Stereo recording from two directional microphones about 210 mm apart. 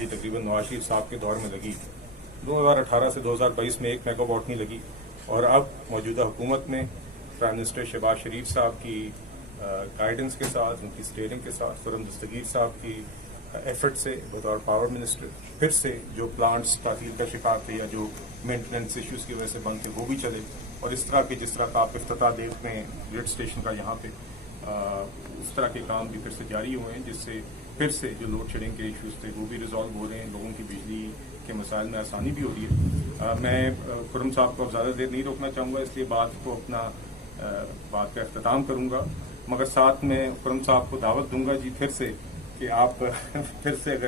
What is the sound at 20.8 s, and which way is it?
Speech, 40° right (ahead or behind).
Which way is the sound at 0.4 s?
40° right (ahead or behind).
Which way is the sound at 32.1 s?
40° right (ahead or behind).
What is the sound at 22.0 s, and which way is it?
Speech, 40° right (ahead or behind).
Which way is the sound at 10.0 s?
40° right (ahead or behind).